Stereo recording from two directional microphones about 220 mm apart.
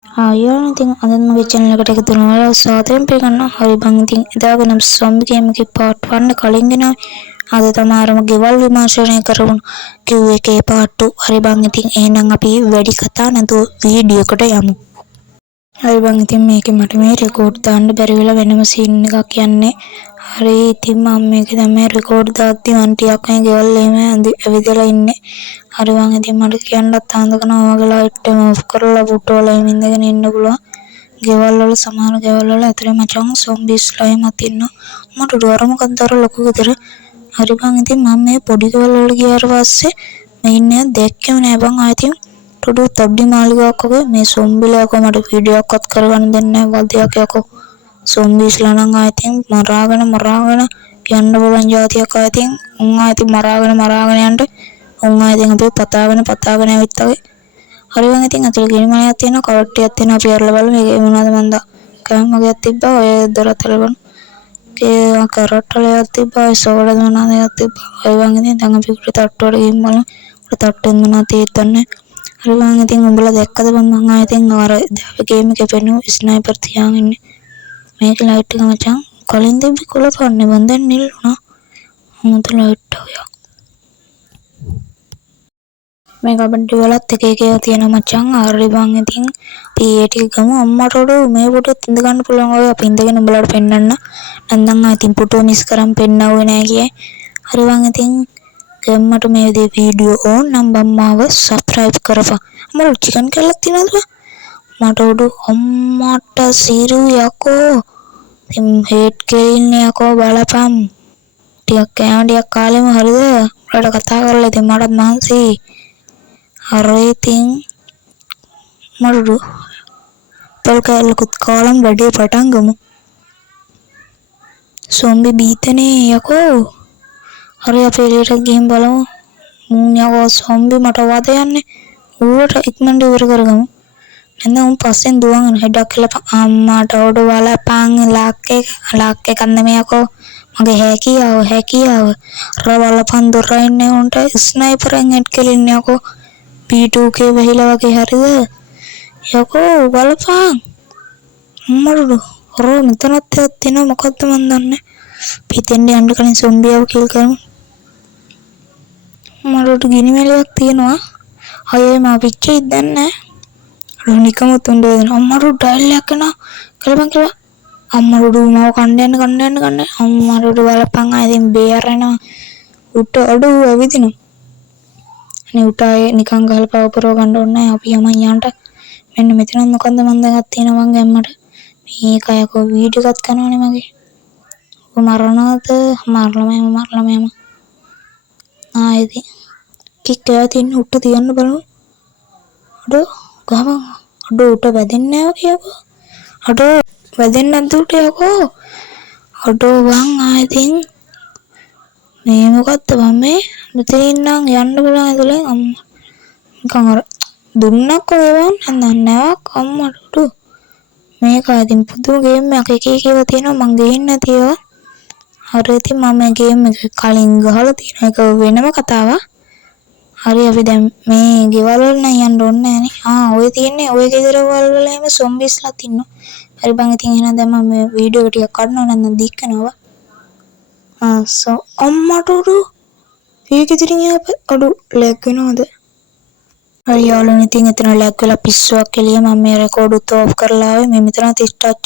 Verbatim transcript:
Ayon ting adan mo channel ko take dunwala saadem pe kanna hari bang ting idaga nam som game ki part one kalingina adata maram gewal vimarshane karun kiwe ke part two hari bang ting enang api wedi katha nantu video කට yamu hari bang ting මේකේ මට මේ record දාන්න බැරි වෙලා වෙනම scene එකක් යන්නේ hari ඉතින් මම මේකේ තමයි රෙකෝඩ් දාද්දි මන් ටිකක් මේ ගෙවල් එහෙම ඇවිදලා ඉන්නේ hari bang ඉතින් මට කියන්නත් ආන්දකනවා ඔයගොල්ලෝ ලයිට් එක ඔෆ් කරලා පුටු වල එහෙම ඉඳගෙන ඉන්න පුළුවන් ගෙවල් වල සමහර ගෙවල් වල ඇතුලේ මචං zombies ලයිමත් ඉන්නවා මට ඩොරම කන්තර ලොකු ගෙදර hari bang ඉතින් මම මේ පොඩි ගෙවල් වල ගියාට පස්සේ මේ ඉන්නේ දැක්කම නෑ බං ආයිතින් टुडू तब्दी मालिगाक होगे मैं सोंबिला को मट वीडियो कट करवाने देने वादिया क्या को सोंबिस लाना आई थिंक मरागन मरागन यंड बोलन जाती आई थिंक उंगाई थी मरागन मरागन यंड उंगाई थिंक अभी पतागन पतागन वित्ता हरी वांगे थिंक अतल गिनी माने आती है ना कवट्टी आती है ना पेयर लेवल में के मुनाद मंदा क्या मगे आती बा ये दरा तलबन के करट ले आती बा सोगड़ मुनाद आती बा हरी वांगे थिंक तंग बिगड़ी तट्टोड़ गिम बोलन तट्टोड़ मुनाती तन्ने hari bang itin umbala dekkada bang manga itin ara game එක පෙන්නු ස්නයිපර් තියාගෙන ඉන්නේ මේක ලයිට් එක මචං කලින් දෙවි කොළ පාන්නේ මන් දැන් නිල් වුණා මොකද ලයිට් එක මේක බඩ වලත් එක එක තියෙනවා මචං hari bang ඉතින් අපි ඒ ටික ගමු අම්මට උඩ මේ පොටෙත් ඉඳ ගන්න පුළුවන් ඔය අපි ඉඳගෙන උඹලාට පෙන්නන්න නැන්දන් ආ ඉතින් ෆොටෝ මිස් කරන් පෙන්නවුවේ නෑ කියේ hari bang ඉතින් केम्मट में दे वीडियो ओन नम बम्माव सब्सक्राइब करवा मर चिकन केला तिनदवा माटोडु अम्माट सीरु याको तिम हेट केइन्ने याको बालापम टिक कैंडिया काले में हरिदे बड़ा कथा करले ते माडत मानसी हरे तिंग मरडु पलकाल कुत कॉलम रेडी पटांगमु सोंबी बीतने याको अरे पेलेट गेम බලමු මුන් යකෝ සොම්බි මට වද යන්නේ ඌට ඉක්මනට ඉවර කරගමු නැත්නම් උන් පස්සෙන් දුවගෙන හෙඩක් කියලා අම්මාට උඩ වලපන් ලාක් එක ලාක් එකක් නෙමෙයි යකෝ මගේ හැකියාව හැකියාව රවලපන් දොරයින්නේ උන්ට ස්නයිපරෙන් හෙඩ් කෙලින්නේ යකෝ පී टू के වෙහිලා වගේ හරිද යකෝ වලපන් මරුදු රෝ මෙතනත් තියෙනවා මොකද්ද මන් දන්නේ පිටෙන්නේ යන්න කලින් සොම්බියව කිල් කරමු මරට ගිනි මැලයක් තියෙනවා අය මා පිච්චෙ ඉදන්නේ රොනිකම තුන්ඩ වෙන අම්මරු ඩයල් එකක් කරනවා කලබන් කියලා අම්මරු දුමව කන්න යන්න කන්න යන්න කන්න අම්මරු බලපන් ආයෙත් බේරනවා උට අඩු ඇවිදිනවා අනේ උට ආයේ නිකන් ගහලා පව පරව ගන්න ඕනේ නැහැ අපි යමන් යන්න මෙන්න මෙතන මොකන්ද මන් දැන් ගත්ත තියෙනවා මං ගැම්මට මේක අයකෝ වීඩියෝ එකක් කරනවානේ මගේ මරණාද මරලම මරලම ආයිද කික් එක තින්න උට තියන්න බලමු අඩෝ ගම අඩෝ උට වැදෙන්නේ නැහැ කියකෝ අඩෝ වැදෙන්නේ නැද්ද උට යකෝ අඩෝ වන් ආයිදින් මේ මොකද්ද මම මෙතන ඉන්නම් යන්න බලන්න ඇතුලෙන් අම්මා නිකන් අර දුන්නක් වේවන් නන්නවක් අම්මට මේක ආයිදින් පුදු ගේම් එකක් එක එක ඒවා තියෙනවා මං ගේන්නේ නැති ඒවා hari ඉතින් මම ගේම් එක කලින් ගහලා තියෙන එක වෙනම කතාවක්. hari අපි දැන් මේ ගෙවල් වල නම් යන්න ඕනේ නෑනේ. ආ ඔය තියෙන්නේ ඔය ගෙදර වල වල එහෙම zombiesලා තින්නවා. hari බං ඉතින් එහෙනම් දැන් මම මේ වීඩියෝ එක ටිකක් කඩනවා නැත්නම් දික් කරනවා. ආ සෝ අම්මට උඩු ඒක ඉතින් යාප අඩු ලැග් වෙනවද? hari යාළුවනේ ඉතින් එතන ලැග් වෙලා පිස්සුවක් එළිය මම මේ රෙකෝඩ් උත් ඔෆ් කරලා ආවේ මේ මෙතන තිස්ටච්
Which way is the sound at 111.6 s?
45° left (ahead or behind).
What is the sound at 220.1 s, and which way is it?
Speech, 45° left (ahead or behind).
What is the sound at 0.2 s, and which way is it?
Speech, 30° left (ahead or behind).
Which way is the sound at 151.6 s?
35° left (ahead or behind).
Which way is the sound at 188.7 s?
35° left (ahead or behind).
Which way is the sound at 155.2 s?
45° left (ahead or behind).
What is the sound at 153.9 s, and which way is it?
Speech, 45° left (ahead or behind).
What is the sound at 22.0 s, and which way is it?
Speech, 50° left (ahead or behind).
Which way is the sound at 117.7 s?
35° left (ahead or behind).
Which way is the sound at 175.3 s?
35° left (ahead or behind).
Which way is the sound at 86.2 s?
25° left (ahead or behind).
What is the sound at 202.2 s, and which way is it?
Speech, 45° left (ahead or behind).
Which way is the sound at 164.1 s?
40° left (ahead or behind).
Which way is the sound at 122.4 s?
35° left (ahead or behind).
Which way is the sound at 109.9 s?
45° left (ahead or behind).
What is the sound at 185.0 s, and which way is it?
Speech, 35° left (ahead or behind).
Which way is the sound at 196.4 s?
45° left (ahead or behind).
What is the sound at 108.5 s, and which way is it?
Speech, 35° left (ahead or behind).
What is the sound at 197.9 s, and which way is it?
Speech, 40° left (ahead or behind).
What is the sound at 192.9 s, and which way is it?
Speech, 30° left (ahead or behind).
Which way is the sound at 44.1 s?
45° left (ahead or behind).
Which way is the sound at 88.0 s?
50° left (ahead or behind).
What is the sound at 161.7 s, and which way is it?
Speech, 45° left (ahead or behind).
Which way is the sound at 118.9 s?
40° left (ahead or behind).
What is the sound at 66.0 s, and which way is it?
Speech, 45° left (ahead or behind).